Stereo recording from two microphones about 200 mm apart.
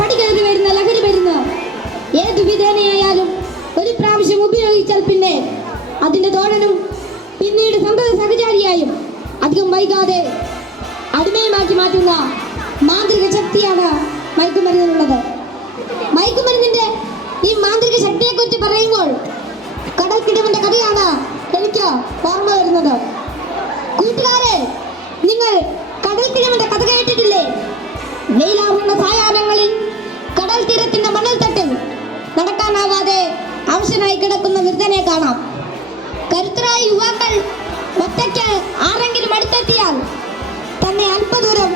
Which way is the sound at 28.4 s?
5° right (ahead or behind).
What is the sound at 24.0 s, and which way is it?
Children playing, 15° right (ahead or behind).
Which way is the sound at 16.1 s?
15° right (ahead or behind).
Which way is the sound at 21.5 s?
15° right (ahead or behind).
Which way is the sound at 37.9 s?
Centre (ahead or behind).